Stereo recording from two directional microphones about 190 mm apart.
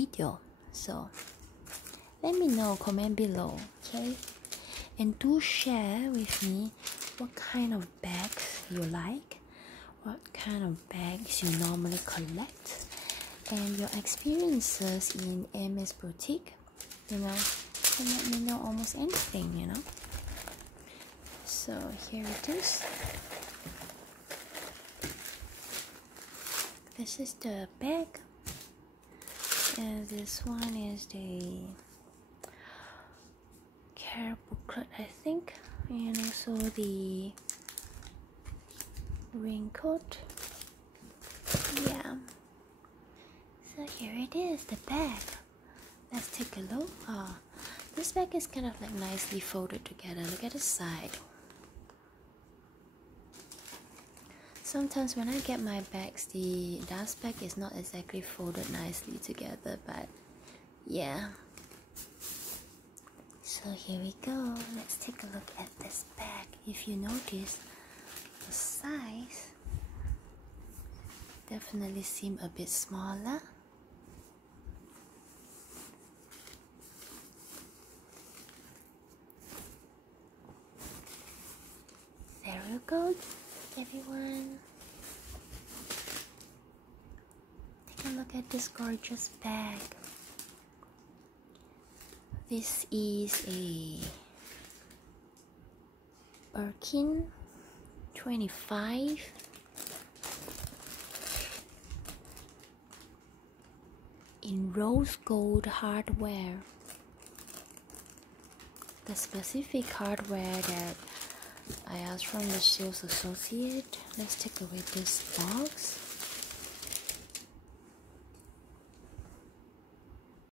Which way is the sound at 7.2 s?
15° left (ahead or behind).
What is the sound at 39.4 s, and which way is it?
Speech, 10° right (ahead or behind).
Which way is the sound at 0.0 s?
40° left (ahead or behind).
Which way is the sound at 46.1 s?
Centre (ahead or behind).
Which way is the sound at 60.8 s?
Centre (ahead or behind).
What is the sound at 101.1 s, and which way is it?
Crushing, 5° left (ahead or behind).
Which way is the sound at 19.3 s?
30° left (ahead or behind).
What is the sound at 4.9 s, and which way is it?
Speech, 40° left (ahead or behind).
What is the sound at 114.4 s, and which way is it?
Speech, 20° left (ahead or behind).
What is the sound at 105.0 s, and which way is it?
Speech, 45° left (ahead or behind).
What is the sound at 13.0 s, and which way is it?
Speech, 15° left (ahead or behind).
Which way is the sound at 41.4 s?
5° right (ahead or behind).